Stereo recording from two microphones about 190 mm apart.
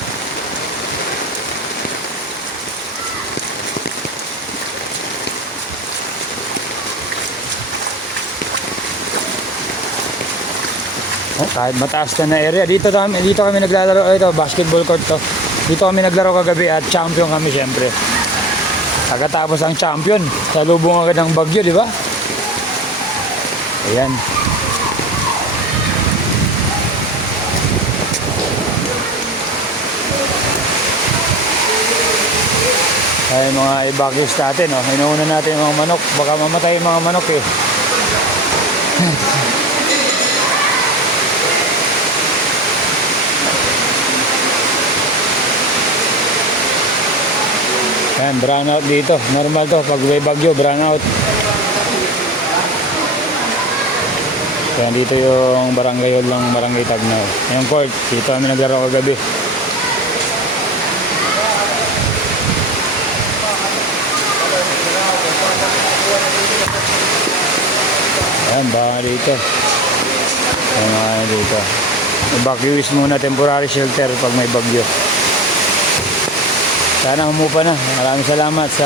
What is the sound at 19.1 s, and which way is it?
Speech, 25° left (ahead or behind).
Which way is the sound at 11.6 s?
15° left (ahead or behind).